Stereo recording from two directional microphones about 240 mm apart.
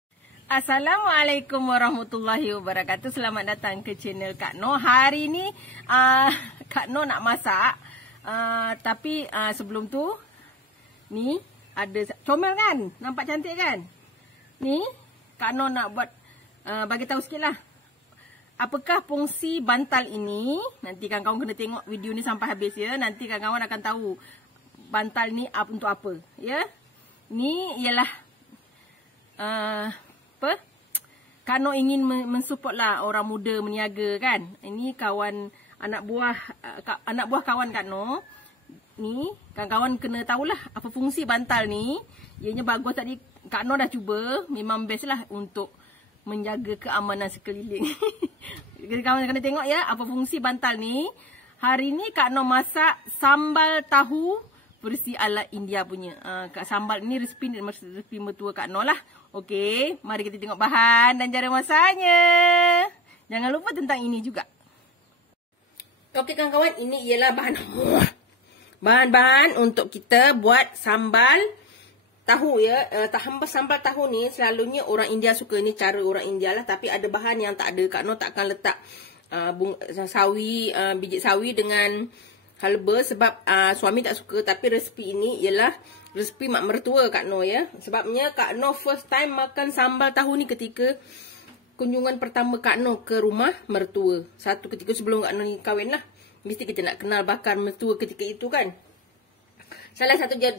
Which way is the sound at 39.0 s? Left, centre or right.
Centre.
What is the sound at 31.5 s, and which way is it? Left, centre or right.
Speech, centre.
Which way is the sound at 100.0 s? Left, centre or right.
Left.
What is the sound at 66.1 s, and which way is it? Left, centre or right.
A woman's voice, left.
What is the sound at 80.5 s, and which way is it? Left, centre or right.
Speech, left.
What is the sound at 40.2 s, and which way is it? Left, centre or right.
A woman's voice, centre.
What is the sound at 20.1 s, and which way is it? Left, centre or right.
A woman's voice, centre.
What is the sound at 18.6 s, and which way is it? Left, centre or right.
A woman's voice, centre.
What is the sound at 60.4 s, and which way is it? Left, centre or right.
Speech, centre.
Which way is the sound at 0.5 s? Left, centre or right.
Centre.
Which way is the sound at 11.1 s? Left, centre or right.
Centre.